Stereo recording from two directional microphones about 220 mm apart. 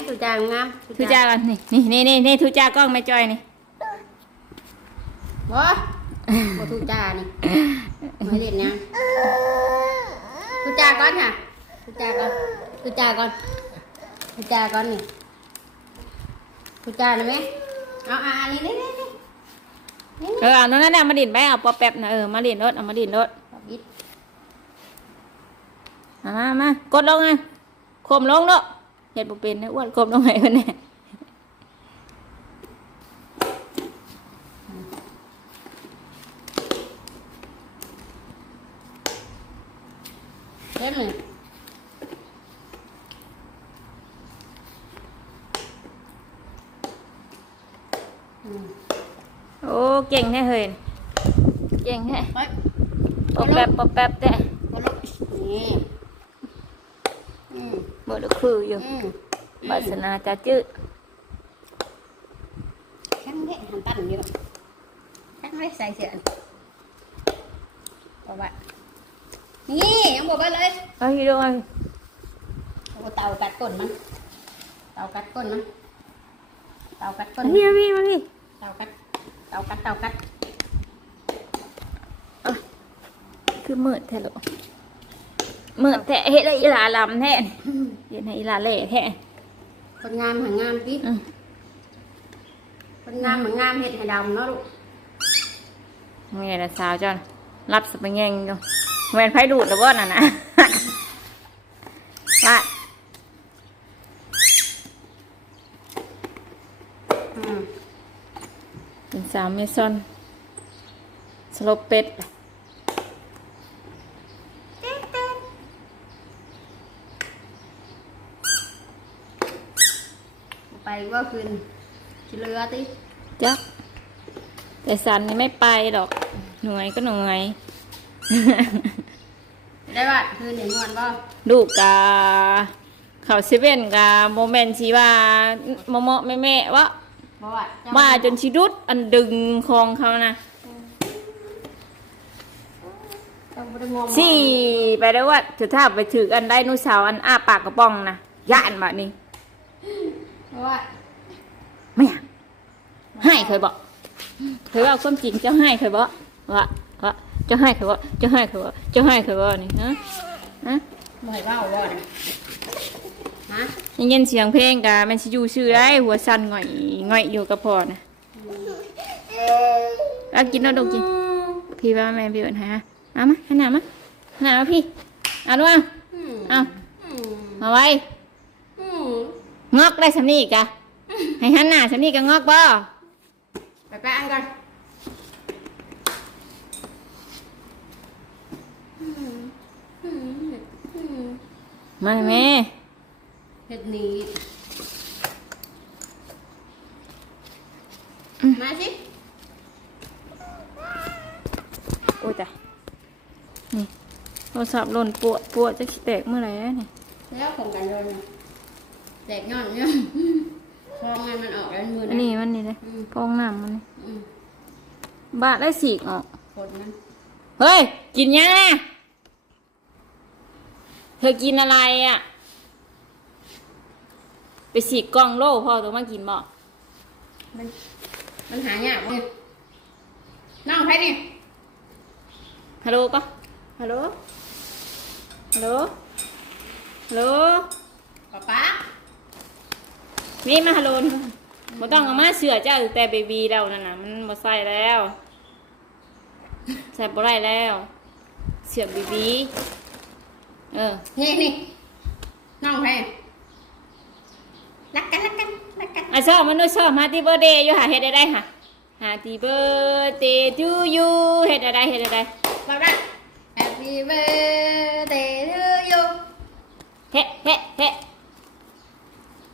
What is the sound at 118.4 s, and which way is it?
Owl, 10° right (ahead or behind).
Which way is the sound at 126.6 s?
30° right (ahead or behind).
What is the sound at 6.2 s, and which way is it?
A woman's voice, 10° right (ahead or behind).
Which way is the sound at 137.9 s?
25° right (ahead or behind).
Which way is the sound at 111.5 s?
15° right (ahead or behind).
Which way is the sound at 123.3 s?
20° right (ahead or behind).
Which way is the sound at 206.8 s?
45° left (ahead or behind).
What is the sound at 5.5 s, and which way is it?
Speech, 20° right (ahead or behind).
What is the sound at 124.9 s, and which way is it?
A woman's voice, 20° right (ahead or behind).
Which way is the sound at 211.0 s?
45° left (ahead or behind).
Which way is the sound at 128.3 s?
30° right (ahead or behind).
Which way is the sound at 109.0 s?
20° right (ahead or behind).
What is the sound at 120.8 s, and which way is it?
A woman's voice, 10° right (ahead or behind).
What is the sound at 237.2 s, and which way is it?
A woman's voice, 35° right (ahead or behind).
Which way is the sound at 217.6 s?
20° right (ahead or behind).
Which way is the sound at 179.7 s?
35° right (ahead or behind).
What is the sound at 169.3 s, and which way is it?
Child singing, 25° right (ahead or behind).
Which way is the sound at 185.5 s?
10° right (ahead or behind).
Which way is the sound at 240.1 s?
30° right (ahead or behind).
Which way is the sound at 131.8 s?
30° right (ahead or behind).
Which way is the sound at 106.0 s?
5° right (ahead or behind).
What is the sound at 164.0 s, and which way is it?
A woman's voice, 30° right (ahead or behind).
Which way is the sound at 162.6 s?
40° right (ahead or behind).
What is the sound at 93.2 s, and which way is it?
Speech, 10° right (ahead or behind).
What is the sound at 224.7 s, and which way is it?
A woman's voice, 25° right (ahead or behind).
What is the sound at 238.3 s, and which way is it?
A child's voice, 40° left (ahead or behind).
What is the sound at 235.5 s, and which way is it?
A woman's voice, 20° right (ahead or behind).